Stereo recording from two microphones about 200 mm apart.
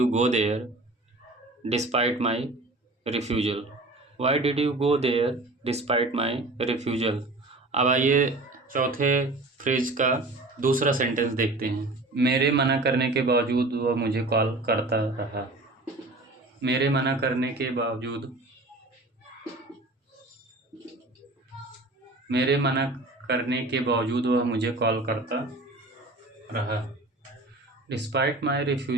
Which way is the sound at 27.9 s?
60° right (ahead or behind).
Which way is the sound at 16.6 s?
60° right (ahead or behind).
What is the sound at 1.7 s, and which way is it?
Speech, 35° right (ahead or behind).